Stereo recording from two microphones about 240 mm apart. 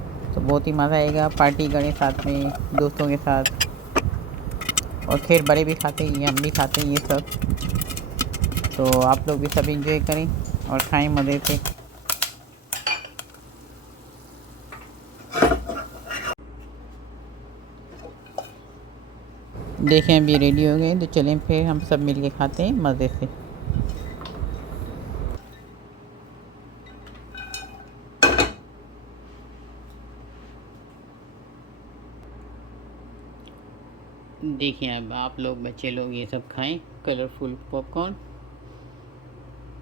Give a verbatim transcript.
तो बहुत ही मज़ा आएगा, पार्टी करें साथ में दोस्तों के साथ। और खैर बड़े भी खाते हैं, हम भी खाते हैं ये सब, तो आप लोग भी सब एंजॉय करें और खाएं मज़े से। देखें अभी रेडी हो गए, तो चलें फिर हम सब मिल के खाते हैं मज़े से। देखिए अब आप लोग बच्चे लोग ये सब खाएं कलरफुल पॉपकॉर्न।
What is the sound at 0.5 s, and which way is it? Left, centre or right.
Speech, centre.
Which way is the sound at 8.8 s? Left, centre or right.
Right.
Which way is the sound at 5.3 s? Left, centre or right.
Centre.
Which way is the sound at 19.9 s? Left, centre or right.
Right.